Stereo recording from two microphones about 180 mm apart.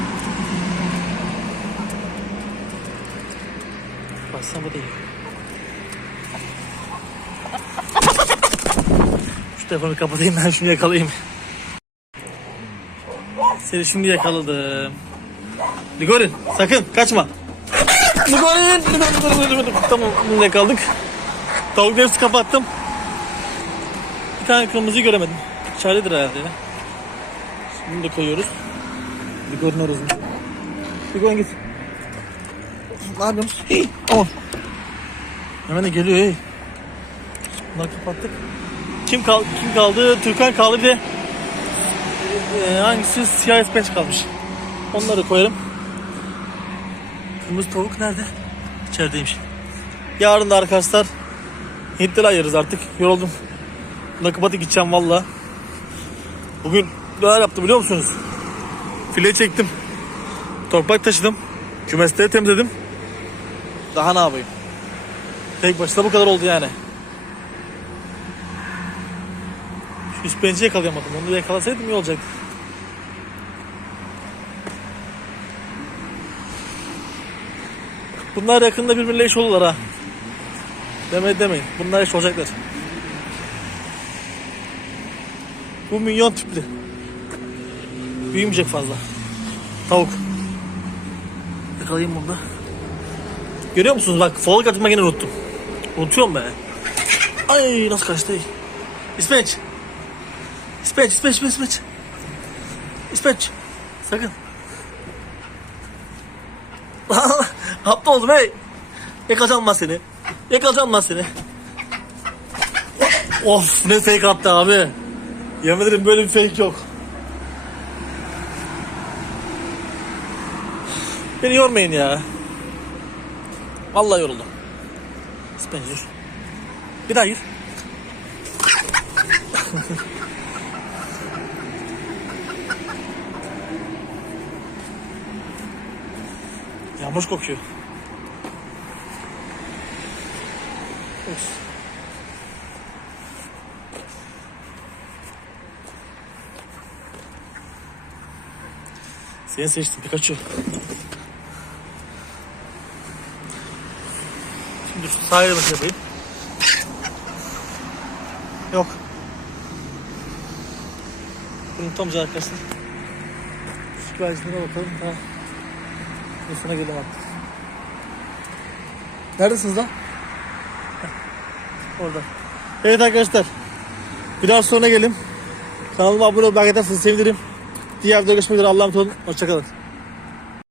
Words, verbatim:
Bassana değil. Şu telefonu kapatayım, ben şunu yakalayayım. Seni şimdi yakaladım. Ligorin sakın kaçma. Ligorin. Tamam, bunu yakaladık. Tavukları hepsi kapattım. Bir tane kırmızıyı göremedim. İçeridedir herhalde ya. Bunu da koyuyoruz. Ligorin orası. Ligorin git. Ne yapıyorsun? Hey, aman. Hemen de geliyor hey. Bunları kapattık. Kim kaldı? Kim kaldı? Türkan kaldı, bir de e, hangisi? Siyah espenç kalmış. Onları koyarım. Kırmızı tavuk nerede? İçerideymiş. Yarın da arkadaşlar Hintleri ayırırız artık. Yoruldum. Bunları kapatıp gideceğim valla. Bugün neler yaptım biliyor musunuz? File çektim. Toprak taşıdım. Kümesleri temizledim. Daha ne yapayım? Tek başına bu kadar oldu yani. Şu üst penceyi yakalayamadım. Onu da yakalasaydım iyi olacaktı. Bunlar yakında birbirine eş olurlar ha. Demeyin demeyin. Bunlar eş olacaklar. Bu minyon tipli. Büyümeyecek fazla. Tavuk. Yakalayayım bunu da. Görüyor musunuz bak, fol kaçırma yine unuttum. Unutuyorum be. Ay nasıl kaçtı. İspenç. İspenç, İspenç, İspenç, İspenç. İspenç. Sakın. Hapta oldum hey. Yakalayacağım lan seni. Yakalayacağım lan seni. Of ne fake attı abi. Yemin ederim böyle bir fake yok. Beni yormayın ya. Vallahi yoruldum. Spencer. Bir daha gir. Yağmur kokuyor. Of. Seni seçtim Pikachu. Şimdi şu sahile bakı yapayım. Yok. Bunu tam arkadaşlar. Şu gayetine bakalım. Ha. Üstüne geldim artık. Neredesiniz lan? Heh. Orada. Evet arkadaşlar. Biraz sonra gelin. Kanalıma abone olmayı, like atarsanız sevinirim. Diğer videoda görüşmek üzere. Allah'a emanet olun. Hoşçakalın.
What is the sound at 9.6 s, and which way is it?
Speech, 5° right (ahead or behind).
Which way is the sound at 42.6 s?
5° right (ahead or behind).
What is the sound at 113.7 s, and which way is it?
Speech, 20° right (ahead or behind).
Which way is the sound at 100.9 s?
25° right (ahead or behind).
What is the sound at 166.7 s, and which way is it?
Speech, 20° right (ahead or behind).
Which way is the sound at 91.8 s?
10° right (ahead or behind).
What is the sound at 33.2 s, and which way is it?
Speech, 5° left (ahead or behind).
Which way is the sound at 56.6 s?
5° right (ahead or behind).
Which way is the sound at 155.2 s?
10° left (ahead or behind).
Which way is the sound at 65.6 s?
15° right (ahead or behind).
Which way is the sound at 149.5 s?
20° right (ahead or behind).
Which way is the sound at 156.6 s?
50° left (ahead or behind).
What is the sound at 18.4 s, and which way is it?
Speech, 30° right (ahead or behind).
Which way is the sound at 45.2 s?
35° right (ahead or behind).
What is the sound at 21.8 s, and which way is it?
Speech, 30° right (ahead or behind).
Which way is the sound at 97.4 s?
50° right (ahead or behind).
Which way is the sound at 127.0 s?
15° right (ahead or behind).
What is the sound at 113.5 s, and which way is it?
Speech, 45° right (ahead or behind).